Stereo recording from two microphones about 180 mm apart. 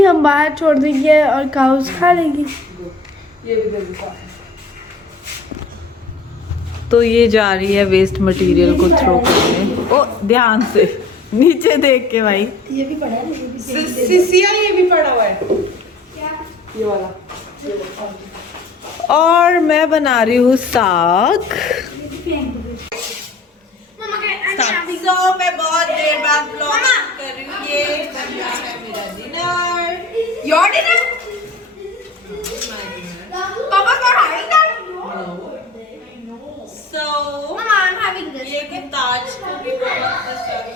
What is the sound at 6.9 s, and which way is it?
Speech, centre (ahead or behind).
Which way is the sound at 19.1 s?
5° right (ahead or behind).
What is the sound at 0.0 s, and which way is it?
Speech, 5° right (ahead or behind).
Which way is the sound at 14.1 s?
60° right (ahead or behind).